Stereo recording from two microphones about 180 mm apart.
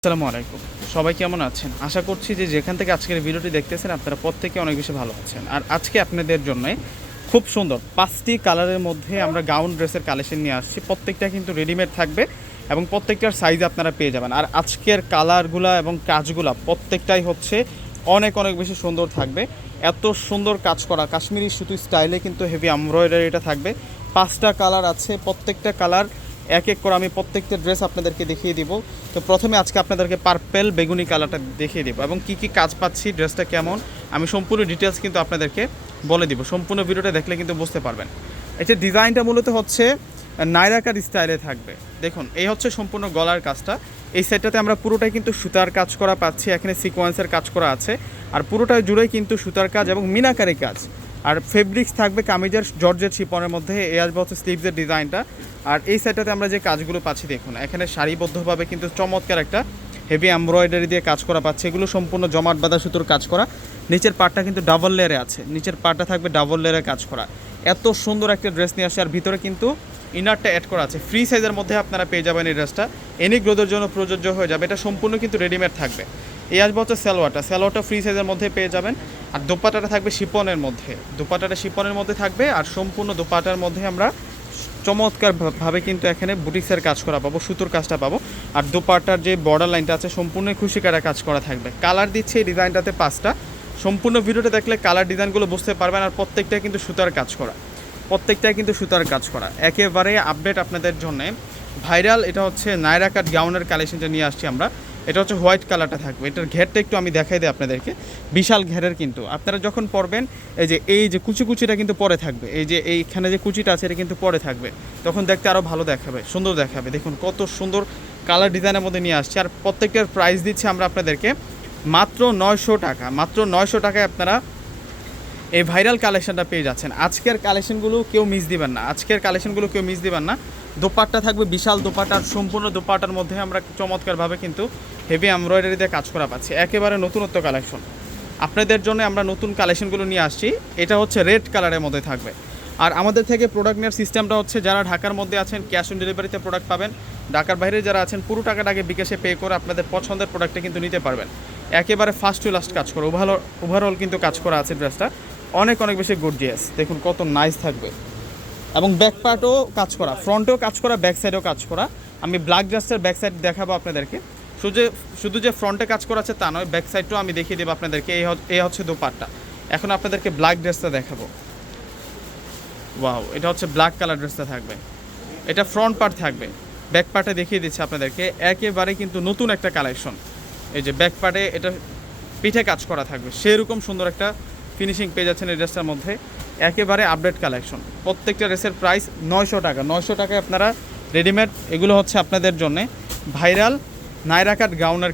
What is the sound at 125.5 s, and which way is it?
Speech, 5° left (ahead or behind).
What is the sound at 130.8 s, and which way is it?
Speech, 20° left (ahead or behind).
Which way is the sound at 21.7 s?
20° left (ahead or behind).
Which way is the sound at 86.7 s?
5° left (ahead or behind).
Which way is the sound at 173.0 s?
5° left (ahead or behind).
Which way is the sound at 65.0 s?
10° left (ahead or behind).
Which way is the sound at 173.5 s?
5° left (ahead or behind).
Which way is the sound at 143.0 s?
20° right (ahead or behind).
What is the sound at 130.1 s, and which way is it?
Speech, 5° left (ahead or behind).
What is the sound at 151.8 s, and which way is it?
Speech, 5° left (ahead or behind).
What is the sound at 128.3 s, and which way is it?
Speech, 10° left (ahead or behind).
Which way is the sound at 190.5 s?
10° left (ahead or behind).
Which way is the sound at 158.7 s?
25° left (ahead or behind).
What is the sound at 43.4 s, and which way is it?
Speech, 5° left (ahead or behind).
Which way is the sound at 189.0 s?
15° left (ahead or behind).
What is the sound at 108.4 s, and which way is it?
Speech, 5° left (ahead or behind).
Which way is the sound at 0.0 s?
Centre (ahead or behind).